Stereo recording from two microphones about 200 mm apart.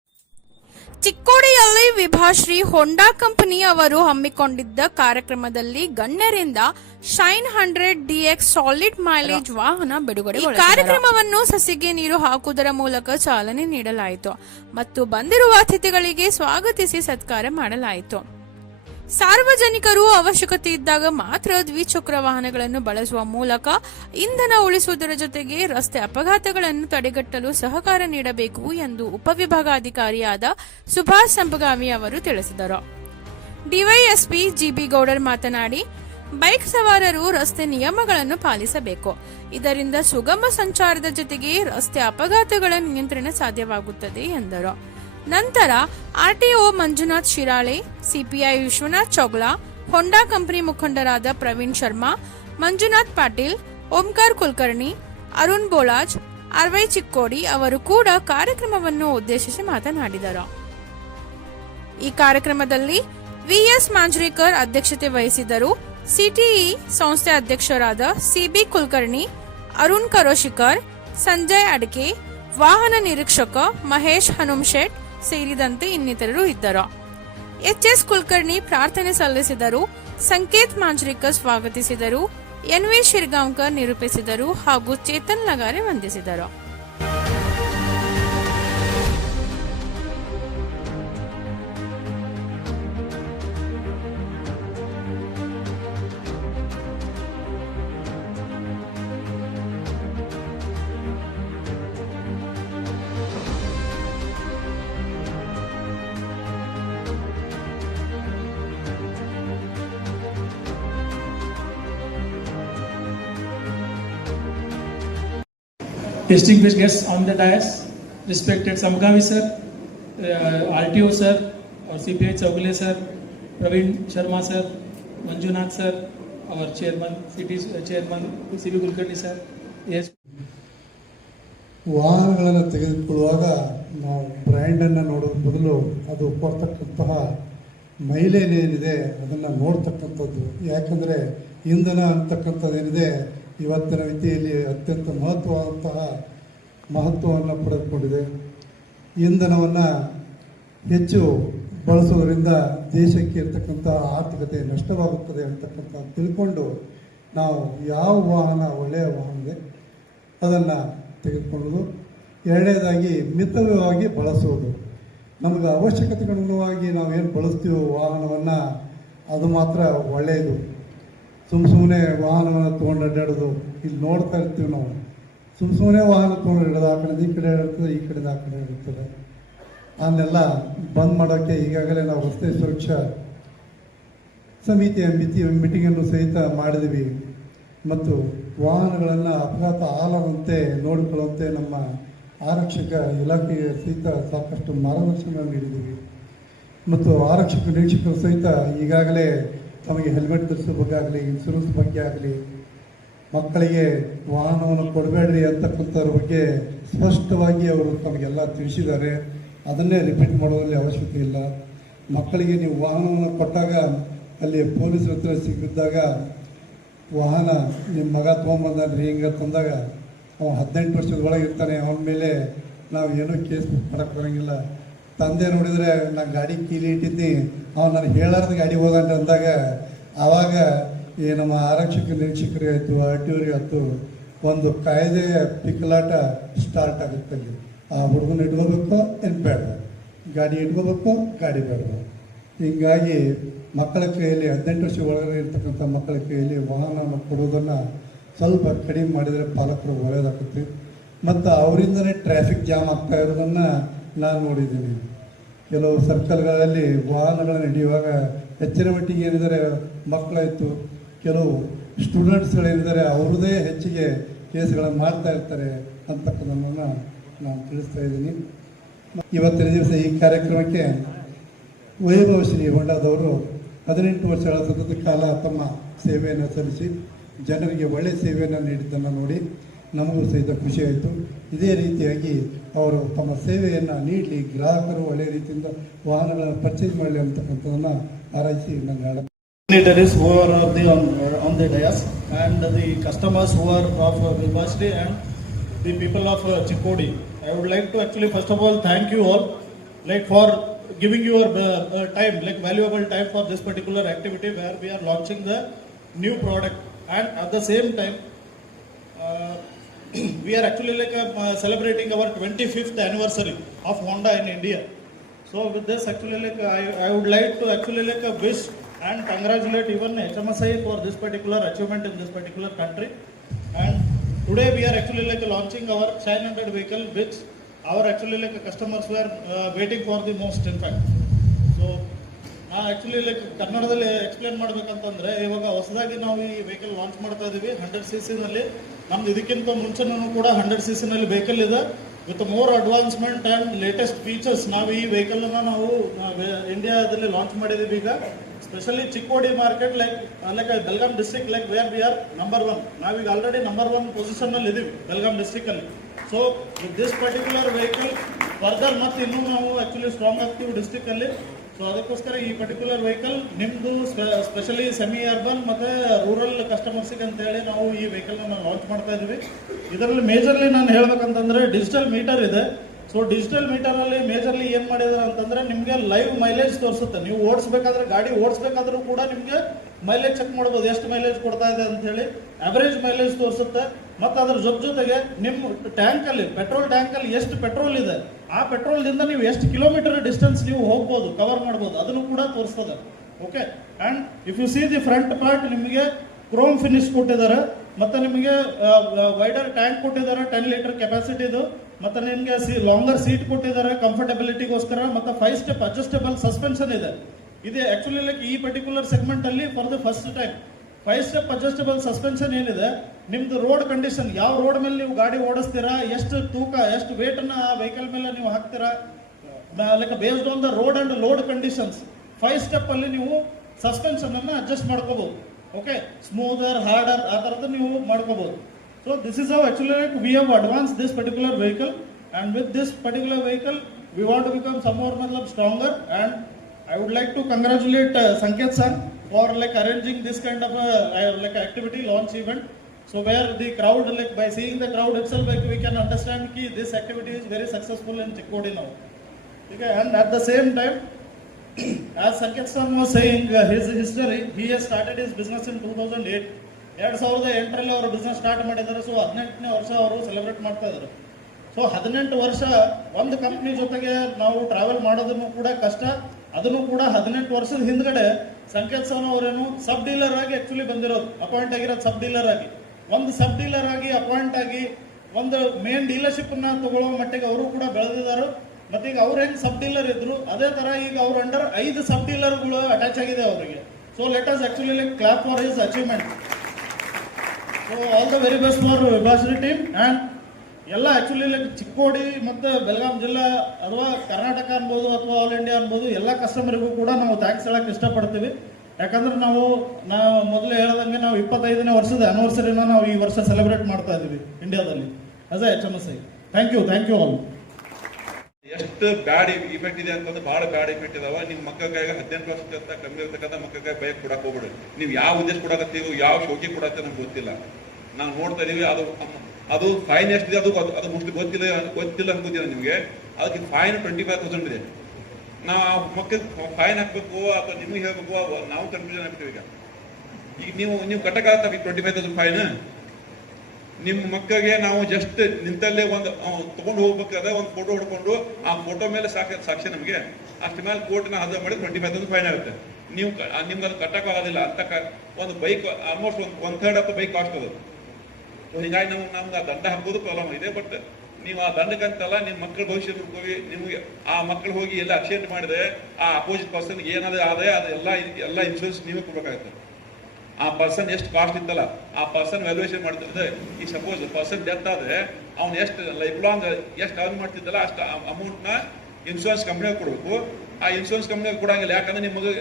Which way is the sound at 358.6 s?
50° right (ahead or behind).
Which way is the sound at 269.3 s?
50° right (ahead or behind).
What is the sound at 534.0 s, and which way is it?
A man's voice, 60° right (ahead or behind).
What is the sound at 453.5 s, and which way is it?
A man's voice, 50° right (ahead or behind).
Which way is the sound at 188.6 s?
50° right (ahead or behind).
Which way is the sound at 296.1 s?
50° right (ahead or behind).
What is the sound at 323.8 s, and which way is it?
A man's voice, 50° right (ahead or behind).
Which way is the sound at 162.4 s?
45° right (ahead or behind).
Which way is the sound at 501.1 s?
50° right (ahead or behind).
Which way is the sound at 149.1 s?
50° right (ahead or behind).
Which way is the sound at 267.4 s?
55° right (ahead or behind).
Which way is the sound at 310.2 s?
50° right (ahead or behind).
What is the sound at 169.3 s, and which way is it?
A man's voice, 50° right (ahead or behind).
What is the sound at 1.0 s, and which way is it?
A woman's voice, 50° right (ahead or behind).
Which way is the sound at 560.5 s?
55° right (ahead or behind).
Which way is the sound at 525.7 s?
60° right (ahead or behind).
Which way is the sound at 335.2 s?
50° right (ahead or behind).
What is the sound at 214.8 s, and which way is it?
A man's voice, 55° right (ahead or behind).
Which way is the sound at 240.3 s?
55° right (ahead or behind).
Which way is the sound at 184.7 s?
60° right (ahead or behind).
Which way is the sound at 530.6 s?
55° right (ahead or behind).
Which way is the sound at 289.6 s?
45° right (ahead or behind).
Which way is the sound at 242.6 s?
55° right (ahead or behind).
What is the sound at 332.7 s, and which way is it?
A man's voice, 50° right (ahead or behind).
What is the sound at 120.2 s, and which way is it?
A man's voice, 50° right (ahead or behind).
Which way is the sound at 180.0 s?
55° right (ahead or behind).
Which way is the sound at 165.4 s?
50° right (ahead or behind).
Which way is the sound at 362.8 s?
50° right (ahead or behind).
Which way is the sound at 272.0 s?
50° right (ahead or behind).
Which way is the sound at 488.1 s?
50° right (ahead or behind).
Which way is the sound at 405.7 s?
50° right (ahead or behind).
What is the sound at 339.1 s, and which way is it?
A man's voice, 50° right (ahead or behind).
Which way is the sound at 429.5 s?
50° right (ahead or behind).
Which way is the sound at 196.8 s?
45° right (ahead or behind).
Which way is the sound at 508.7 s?
60° right (ahead or behind).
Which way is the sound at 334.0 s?
50° right (ahead or behind).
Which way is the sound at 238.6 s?
55° right (ahead or behind).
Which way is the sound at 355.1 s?
50° right (ahead or behind).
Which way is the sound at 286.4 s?
50° right (ahead or behind).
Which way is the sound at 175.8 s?
50° right (ahead or behind).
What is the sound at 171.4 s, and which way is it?
A man's voice, 60° right (ahead or behind).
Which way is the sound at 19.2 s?
55° right (ahead or behind).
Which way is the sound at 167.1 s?
45° right (ahead or behind).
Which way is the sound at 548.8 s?
55° right (ahead or behind).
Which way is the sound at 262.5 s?
55° right (ahead or behind).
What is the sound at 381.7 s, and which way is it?
Speech, 50° right (ahead or behind).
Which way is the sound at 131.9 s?
50° right (ahead or behind).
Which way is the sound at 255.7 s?
55° right (ahead or behind).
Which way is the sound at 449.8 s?
50° right (ahead or behind).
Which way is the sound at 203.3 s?
50° right (ahead or behind).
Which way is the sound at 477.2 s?
50° right (ahead or behind).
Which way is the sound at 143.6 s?
50° right (ahead or behind).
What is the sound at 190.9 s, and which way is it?
A man's voice, 50° right (ahead or behind).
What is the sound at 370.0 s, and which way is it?
A man's voice, 50° right (ahead or behind).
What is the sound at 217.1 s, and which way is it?
A man's voice, 55° right (ahead or behind).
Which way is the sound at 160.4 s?
50° right (ahead or behind).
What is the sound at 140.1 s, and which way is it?
A man's voice, 50° right (ahead or behind).